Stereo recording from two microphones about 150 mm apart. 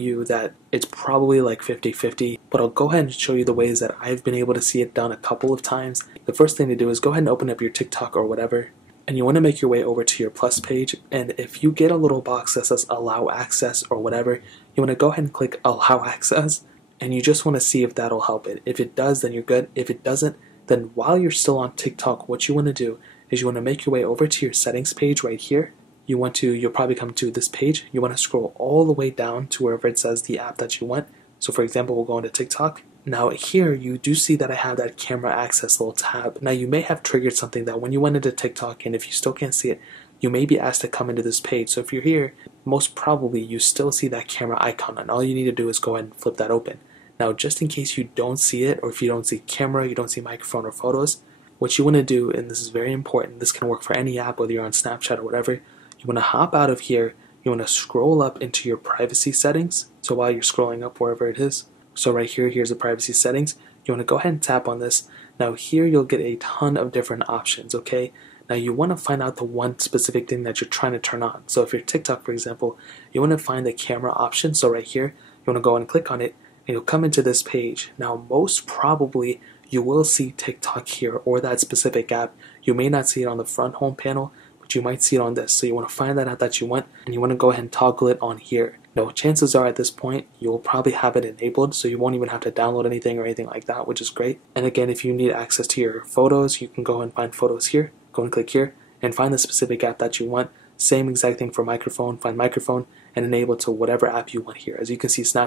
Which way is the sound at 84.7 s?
35° right (ahead or behind).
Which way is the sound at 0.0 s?
40° right (ahead or behind).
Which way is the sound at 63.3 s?
40° right (ahead or behind).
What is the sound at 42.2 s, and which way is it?
Speech, 35° right (ahead or behind).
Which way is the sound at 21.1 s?
35° right (ahead or behind).